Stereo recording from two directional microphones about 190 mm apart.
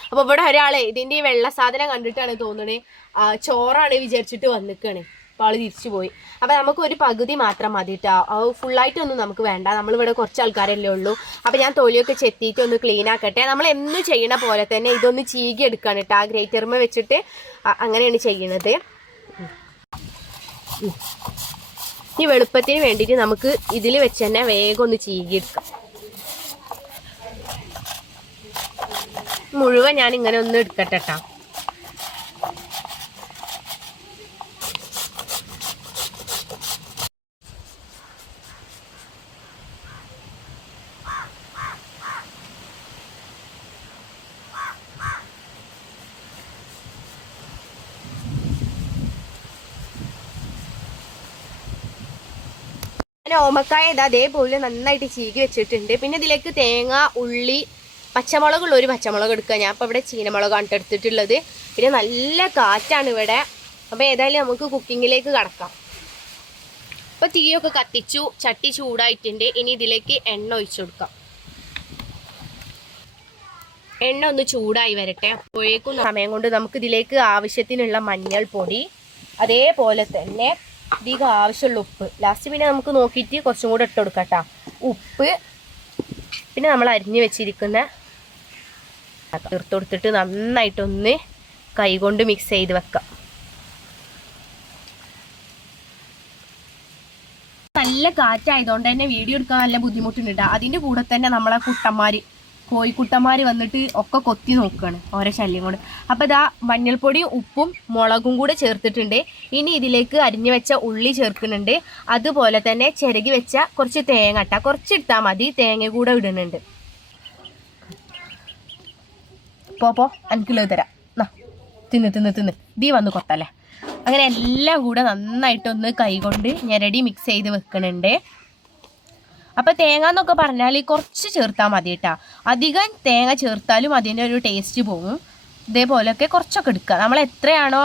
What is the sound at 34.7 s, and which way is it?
Rub, 35° left (ahead or behind).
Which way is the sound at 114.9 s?
10° left (ahead or behind).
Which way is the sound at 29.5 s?
5° right (ahead or behind).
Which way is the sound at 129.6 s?
Centre (ahead or behind).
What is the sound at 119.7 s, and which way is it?
Speech, 15° left (ahead or behind).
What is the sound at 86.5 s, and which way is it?
Speech, 10° right (ahead or behind).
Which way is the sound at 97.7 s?
20° left (ahead or behind).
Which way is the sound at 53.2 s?
10° left (ahead or behind).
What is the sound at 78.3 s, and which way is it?
Speech, 20° right (ahead or behind).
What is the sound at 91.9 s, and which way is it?
Speech, centre (ahead or behind).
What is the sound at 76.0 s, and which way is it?
Speech, 10° right (ahead or behind).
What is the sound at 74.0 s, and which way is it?
Speech, 45° left (ahead or behind).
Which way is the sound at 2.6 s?
40° left (ahead or behind).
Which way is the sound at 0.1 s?
Centre (ahead or behind).